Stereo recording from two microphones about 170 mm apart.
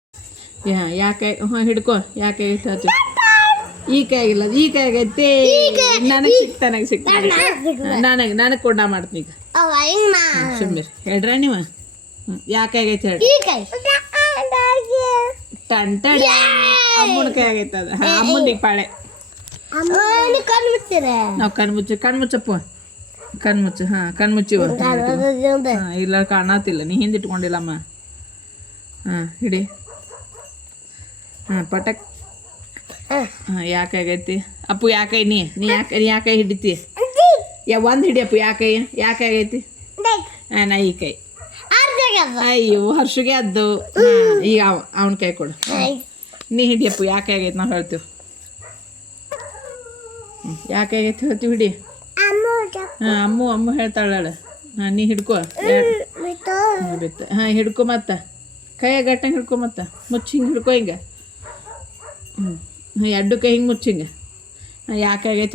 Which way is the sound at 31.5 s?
35° right (ahead or behind).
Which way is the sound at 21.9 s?
35° right (ahead or behind).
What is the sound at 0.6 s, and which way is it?
A child's voice, 35° right (ahead or behind).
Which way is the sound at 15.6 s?
30° right (ahead or behind).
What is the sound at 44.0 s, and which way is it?
Speech, 40° right (ahead or behind).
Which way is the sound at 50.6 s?
35° right (ahead or behind).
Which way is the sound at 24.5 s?
25° right (ahead or behind).